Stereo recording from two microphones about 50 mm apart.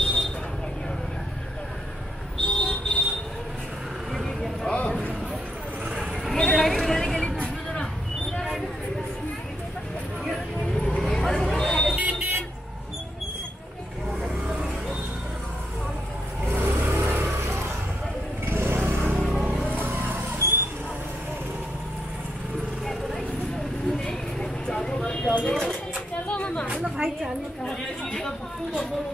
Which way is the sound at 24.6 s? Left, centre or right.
Centre.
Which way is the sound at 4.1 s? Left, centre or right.
Centre.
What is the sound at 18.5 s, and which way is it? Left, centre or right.
Vehicle, right.